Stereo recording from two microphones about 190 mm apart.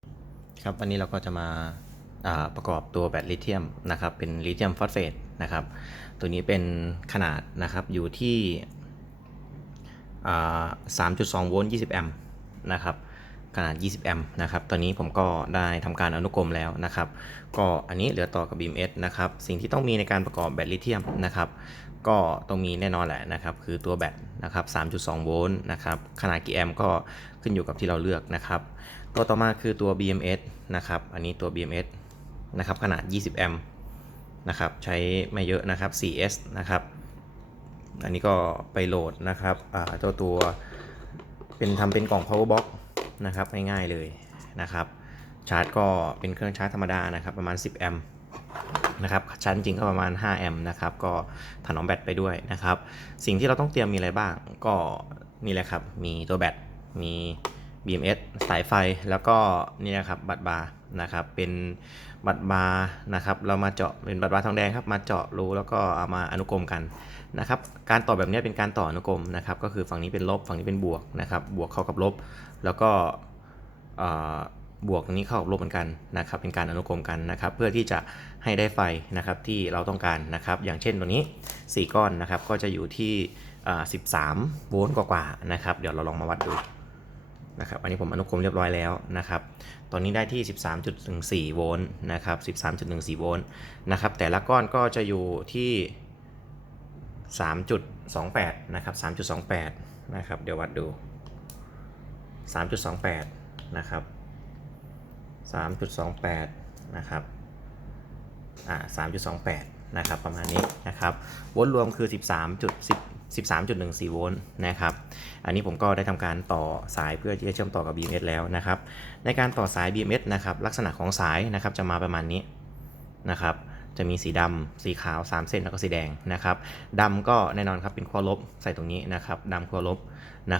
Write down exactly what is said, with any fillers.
ครับวันนี้เราก็จะมาประกอบตัวแบตลิเธียมนะครับเป็นลิเธียมฟอสเฟตนะครับตัวนี้เป็นขนาดนะครับอยู่ที่ สามจุดสอง โวลต์ ยี่สิบ แอมป์นะครับขนาดยี่สิบแอมป์นะครับตอนนี้ผมก็ได้ทำการอนุกรมแล้วนะครับก็อันนี้เหลือต่อกับ บี เอ็ม เอส นะครับสิ่งที่ต้องมีในการประกอบแบตลิเธียมนะครับก็ต้องมีแน่นอนแหละนะครับคือตัวแบตนะครับ สามจุดสอง โวลต์นะครับขนาดกี่แอมป์ก็ขึ้นอยู่กับที่เราเลือกนะครับตัวต่อมาคือตัว บี เอ็ม เอส นะครับอันนี้ตัว บี เอ็ม เอส นะครับขนาดยี่สิบแอมป์นะครับใช้ไม่เยอะนะครับ โฟร์ เอส นะครับอันนี้ก็ไปโหลดนะครับตัวตัวเป็นทำเป็นกล่อง power box นะครับง่ายๆเลยนะครับชาร์จก็เป็นเครื่องชาร์จธรรมดานะครับประมาณสิบแอมป์นะครับชาร์จจริงก็ประมาณห้าแอมป์นะครับก็ถนอมแบตไปด้วยนะครับสิ่งที่เราต้องเตรียมมีอะไรบ้างก็นี่แหละครับมีตัวแบตมี บี เอ็ม เอส สายไฟแล้วก็นี่นะครับบัตรบาร์นะครับเป็นบัตรบาร์นะครับเรามาเจาะเป็นบัตรบาร์ทองแดงครับมาเจาะรูแล้วก็เอามาอนุกรมกันนะครับการต่อแบบนี้เป็นการต่ออนุกรมนะครับก็คือฝั่งนี้เป็นลบฝั่งนี้เป็นบวกนะครับบวกเข้ากับลบแล้วก็บวกนี้เข้ากับลบเหมือนกันนะครับเป็นการอนุกรมกันนะครับเพื่อที่จะให้ได้ไฟนะครับที่เราต้องการนะครับอย่างเช่นตัวนี้สี่ก้อนนะครับก็จะอยู่ที่สิบสามโวลต์กว่าๆนะครับเดี๋ยวเราลองมาวัดดูนะครับอันนี้ผมอนุกรมเรียบร้อยแล้วนะครับตอนนี้ได้ที่ สิบสามจุดหนึ่งสี่ โวลต์นะครับ สิบสามจุดหนึ่งสี่ โวลต์นะครับแต่ละก้อนก็จะอยู่ที่ สามจุดสองแปด นะครับ สามจุดสองแปด นะครับเดี๋ยววัดดู สามจุดสองแปด นะครับ สามจุดสองแปด นะครับอ่า สามจุดสองแปด นะครับประมาณนี้นะครับโวลต์รวมคือ สิบสามจุดหนึ่งสี่ โวลต์นะครับอันนี้ผมก็ได้ทำการต่อสายเพื่อที่จะเชื่อมต่อกับ บี เอ็ม เอส แล้วนะครับในการต่อสาย บี เอ็ม เอส นะครับลักษณะของสายนะครับจะมาประมาณนี้นะครับจะมีสีดำสีขาวสามเส้นแล้วก็สีแดงนะครับดำก็แน่นอนครับเป็นขั้วลบใส่ตรงนี้นะครับดำขั้วลบนะ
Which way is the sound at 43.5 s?
10° left (ahead or behind).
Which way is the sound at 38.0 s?
Centre (ahead or behind).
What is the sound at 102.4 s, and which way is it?
Speech, 5° right (ahead or behind).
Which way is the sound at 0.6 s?
Centre (ahead or behind).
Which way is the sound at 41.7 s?
15° left (ahead or behind).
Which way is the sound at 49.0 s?
5° right (ahead or behind).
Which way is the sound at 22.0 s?
Centre (ahead or behind).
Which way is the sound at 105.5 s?
15° right (ahead or behind).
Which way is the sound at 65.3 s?
Centre (ahead or behind).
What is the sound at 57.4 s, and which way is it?
Computer keyboard, centre (ahead or behind).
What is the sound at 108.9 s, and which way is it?
Speech, 10° right (ahead or behind).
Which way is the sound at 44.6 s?
Centre (ahead or behind).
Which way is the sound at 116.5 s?
10° left (ahead or behind).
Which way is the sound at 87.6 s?
15° right (ahead or behind).